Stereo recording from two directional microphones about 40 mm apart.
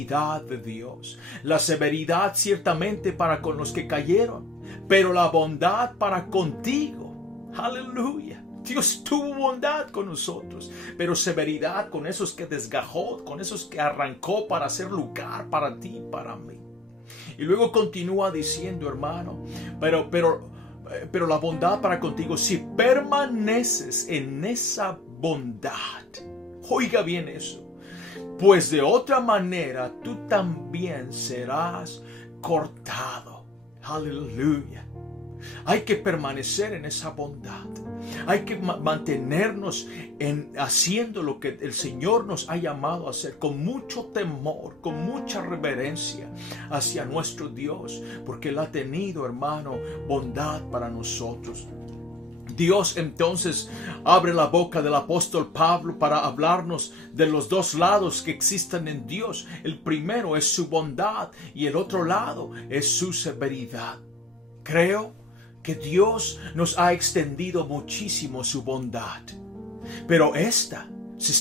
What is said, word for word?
de Dios. La severidad ciertamente para con los que cayeron, pero la bondad para contigo. Aleluya. Dios tuvo bondad con nosotros, pero severidad con esos que desgajó, con esos que arrancó para hacer lugar para ti y para mí. Y luego continúa diciendo, hermano, pero, pero, pero la bondad para contigo, si permaneces en esa bondad. Oiga bien eso. Pues de otra manera tú también serás cortado. Aleluya. Hay que permanecer en esa bondad. Hay que ma- mantenernos en haciendo lo que el Señor nos ha llamado a hacer, con mucho temor, con mucha reverencia hacia nuestro Dios, porque Él ha tenido, hermano, bondad para nosotros. Dios entonces abre la boca del apóstol Pablo para hablarnos de los dos lados que existen en Dios. El primero es su bondad y el otro lado es su severidad. Creo que Dios nos ha extendido muchísimo su bondad, pero esta se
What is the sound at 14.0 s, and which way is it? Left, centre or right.
Speech, left.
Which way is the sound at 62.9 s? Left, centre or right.
Centre.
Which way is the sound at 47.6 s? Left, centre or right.
Centre.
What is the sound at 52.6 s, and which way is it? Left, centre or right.
Speech, centre.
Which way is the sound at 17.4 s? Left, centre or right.
Centre.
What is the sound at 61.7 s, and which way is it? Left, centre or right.
Speech, centre.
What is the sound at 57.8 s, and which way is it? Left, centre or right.
Speech, left.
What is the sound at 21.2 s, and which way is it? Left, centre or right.
Speech, centre.